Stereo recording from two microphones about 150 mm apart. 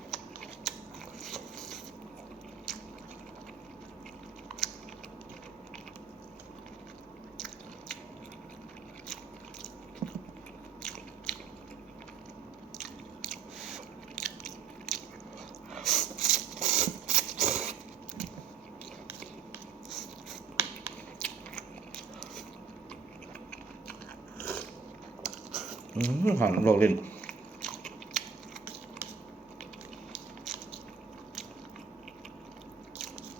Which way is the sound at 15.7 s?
Centre (ahead or behind).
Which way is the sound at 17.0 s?
Centre (ahead or behind).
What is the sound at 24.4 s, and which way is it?
Biting, 10° left (ahead or behind).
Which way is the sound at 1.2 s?
Centre (ahead or behind).